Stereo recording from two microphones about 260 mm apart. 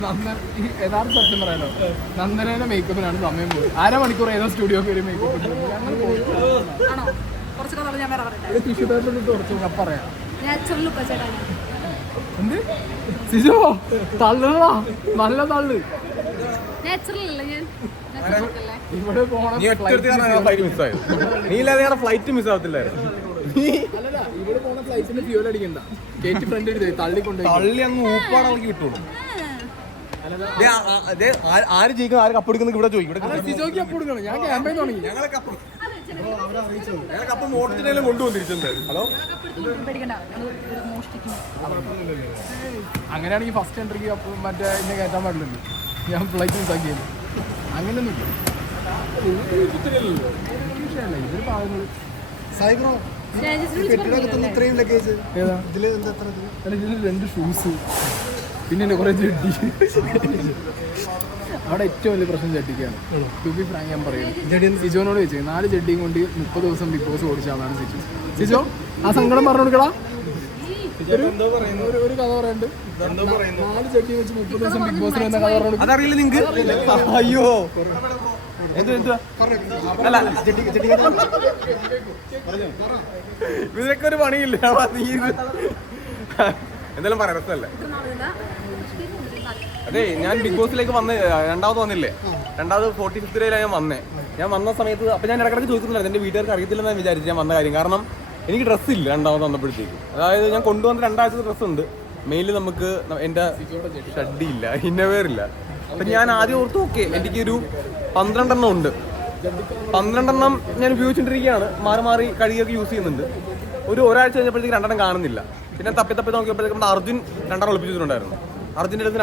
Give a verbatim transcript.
യഥാർത്ഥ സത്യം പറയാലോ, നന്ദനയുടെ മേക്കപ്പിനാണ് സമയം പോയി. അരമണിക്കൂർ ഏതോ സ്റ്റുഡിയോ കയറി മേക്കപ്പ് ടിഷ്യൂ പേപ്പർ ഇട്ട് കുറച്ച് പറയാം. എന്ത് സിജോ തള്ളുക, നല്ല തള്ളു. ഇവിടെ പോണ ഫ്ലൈറ്റ് മിസ് ആവത്തില്ലായിരുന്നു. ഇവിടെ പോണ ഫ്ലൈറ്റിന് ഫ്യൂൽ അടിക്കണ്ട, കേറ്റി ഫ്രണ്ട് എടുത്ത് തള്ളിക്കൊണ്ട് തള്ളി അങ്ങ് ഊപ്പാടേക്ക് കിട്ടുള്ളൂ. ആര് ജയിക്കും ആര് കപ്പെടുക്കുന്ന ഇവിടെ ചോദിക്കും. സിജോക്ക് കപ്പ് കൊടുക്കണം. ഞാൻ ക്യാമ്പയിൻ തുടങ്ങി. ഞങ്ങളെ കപ്പ് കപ്പ് മോട്ടിച്ചിട്ടെല്ലാം കൊണ്ടുപോകും തിരിച്ചത്. ഹലോ, അങ്ങനെയാണെങ്കിൽ ഫസ്റ്റ് എൻട്രിക്ക് കപ്പ് മറ്റേ എന്നെ കയറ്റാൻ പാടില്ലല്ലോ. ഞാൻ ഫ്ലൈറ്റ് മിസ്സാക്കിയത് അങ്ങനെയൊന്നും ഇല്ല. ഇതൊരു പാവങ്ങൾ സൈബ്രോ രണ്ട് ഷൂസ് പിന്നെ എന്നെ കുറെ ചെട്ടി. അവിടെ ഏറ്റവും വലിയ പ്രശ്നം ചെട്ടിക്കാണ്. ടു ബി ഫ്രാങ്ക് ഞാൻ പറയുന്നത്, സിജോനോട് ചോദിച്ചു നാല് ചെട്ടിയും കൊണ്ട് മുപ്പത് ദിവസം ബിഗ് ബോസ് ഓടിച്ചാണ് സിജോ. സിജോ ആ സങ്കടം പറഞ്ഞു കൊടുക്കടാ. ഒരു കഥ പറയുന്നുണ്ട്, നാല് ചെട്ടി വെച്ച് മുപ്പത് ദിവസം ബിഗ് ബോസിൽ എന്ന കഥ പറഞ്ഞു. അതറിയില്ല നിങ്ങൾക്ക്? അയ്യോ ഇതിനൊക്കെ ഒരു പണിയില്ല. എന്തായാലും പറയാം, രസമല്ലേ? അതെ, ഞാൻ ബിഗ് ബോസിലേക്ക് വന്ന് രണ്ടാമത് വന്നില്ലേ, രണ്ടാമത് ഫോർട്ടി ഫിഫ്ത്ത് ഡേയിലാണ് ഞാൻ വന്നേ. ഞാൻ വന്ന സമയത്ത് അപ്പം ഞാൻ ഇടയ്ക്കിടയ്ക്ക് ചോദിക്കുന്നില്ല, എൻ്റെ വീട്ടുകാർക്ക് അറിയത്തില്ലെന്ന് ഞാൻ വിചാരിച്ചു ഞാൻ വന്ന കാര്യം. കാരണം എനിക്ക് ഡ്രസ്സില്ല രണ്ടാമത് വന്നപ്പോഴത്തേക്ക്. അതായത് ഞാൻ കൊണ്ടുവന്ന രണ്ടാഴ്ചത്തെ ഡ്രസ്സുണ്ട്. മെയില് നമുക്ക് എൻ്റെ ഷഡ്ഡിയില്ല, ഇന്നവേറില്ല. അപ്പം ഞാൻ ആദ്യം ഓർത്ത് ഓക്കെ എനിക്കൊരു പന്ത്രണ്ടെണ്ണം ഉണ്ട്. പന്ത്രണ്ടെണ്ണം ഞാൻ ഉപയോഗിച്ചിട്ടിരിക്കുകയാണ്, മാറി മാറി കഴുകിയൊക്കെ യൂസ് ചെയ്യുന്നുണ്ട്. ഒരു ഒരാഴ്ച കഴിഞ്ഞപ്പോഴത്തേക്ക് രണ്ടെണ്ണം കാണുന്നില്ല. പിന്നെ തപ്പി തപ്പി നോക്കിയപ്പോഴത്തേക്കും നമ്മുടെ അർജുൻ രണ്ടെണ്ണം ഒളിപ്പിച്ചിട്ടുണ്ടായിരുന്നു. അർജുൻ്റെ അടുത്ത്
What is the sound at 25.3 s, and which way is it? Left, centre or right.
Speech, centre.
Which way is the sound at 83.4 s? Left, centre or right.
Centre.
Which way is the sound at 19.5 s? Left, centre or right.
Left.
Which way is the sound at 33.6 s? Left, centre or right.
Centre.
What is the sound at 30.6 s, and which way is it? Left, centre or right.
Speech, left.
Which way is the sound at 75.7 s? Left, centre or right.
Left.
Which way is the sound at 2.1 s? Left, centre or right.
Centre.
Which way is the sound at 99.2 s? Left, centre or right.
Centre.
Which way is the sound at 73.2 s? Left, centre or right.
Right.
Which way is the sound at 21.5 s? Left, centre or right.
Centre.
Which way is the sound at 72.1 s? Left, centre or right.
Centre.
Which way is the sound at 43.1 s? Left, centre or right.
Centre.